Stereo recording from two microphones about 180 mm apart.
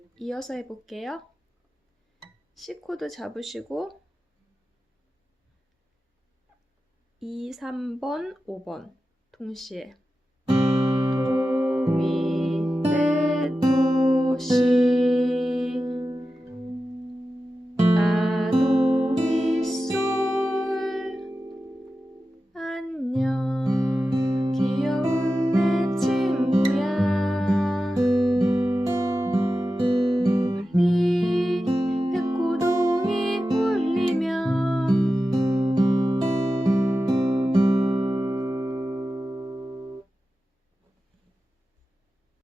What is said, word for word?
이어서 해볼게요. C코드 잡으시고 이, 삼 번, 오 번 동시에 도, 미, 레, 도, 시, 라, 도, 미, 솔. 안녕 귀여운 내 친구야. 멀리 백고동이 울리면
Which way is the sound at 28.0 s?
15° right (ahead or behind).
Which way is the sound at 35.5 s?
20° right (ahead or behind).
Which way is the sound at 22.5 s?
Centre (ahead or behind).